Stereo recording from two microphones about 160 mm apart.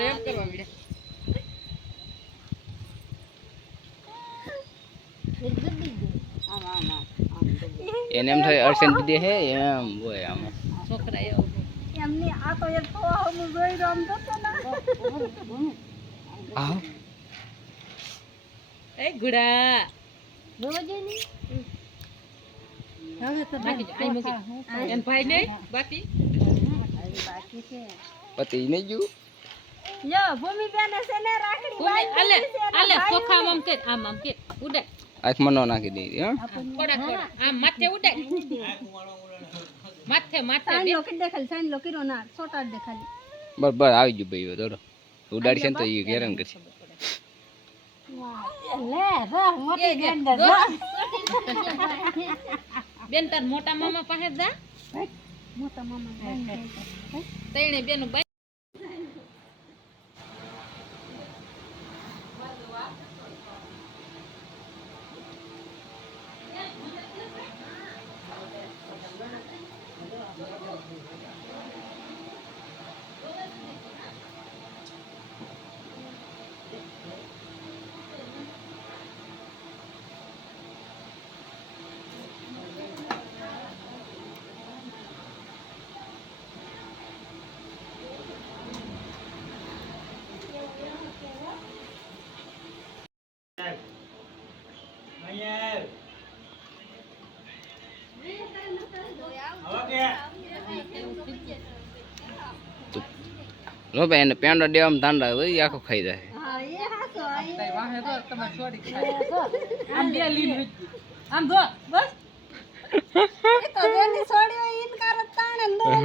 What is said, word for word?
એમ કરવા મળ્યા એને એમ થાય અર્શન દીદી હે એમ હોય આમ છોકરા એવો એમની આ તો એક તો હું જોઈ રામ તો ના આ એ ગુડા જોજે ની હવે તો બાકી આઈ મૂકી એન ભાઈ ને બાકી બાકી છે પતિ ને જો યો ભૂમિ બેને છે ને રાખડી ભાઈ આલે આલે સોખા આમ કે આમ આમ કે ઉડે આખ મનો નાખી દે હો કોડા કોડા આમ માથે ઉડે માથે માથે સાન લો કે દેખાલ સાન લો કિરો ના છોટા દેખાલી બસ બસ આવી ગયું ભાઈ દોડો ઉડાડી છે તો ઈ હેરાન કરશે લે રા મોટી બેન દા બેન તાર મોટા મામા પાસે જા મોટા મામા તઈને બેનો લો બે એને પેંડો દેવામાં તાંડા હોય આખો ખાઈ જાય હા એ હાસો આઈ તઈ વાહે તો તમે છોડી ખાય આમ બે લીન આમ જો બસ એ તો જેની છોડી હોય ઇનકાર તાણે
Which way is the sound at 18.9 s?
60° left (ahead or behind).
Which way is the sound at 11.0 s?
55° left (ahead or behind).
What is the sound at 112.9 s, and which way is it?
Speech, centre (ahead or behind).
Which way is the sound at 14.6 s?
10° right (ahead or behind).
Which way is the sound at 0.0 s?
50° left (ahead or behind).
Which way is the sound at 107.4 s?
10° right (ahead or behind).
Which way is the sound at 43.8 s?
25° left (ahead or behind).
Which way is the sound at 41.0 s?
10° right (ahead or behind).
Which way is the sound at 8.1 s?
25° left (ahead or behind).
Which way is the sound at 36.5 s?
60° left (ahead or behind).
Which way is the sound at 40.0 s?
65° left (ahead or behind).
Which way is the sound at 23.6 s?
60° left (ahead or behind).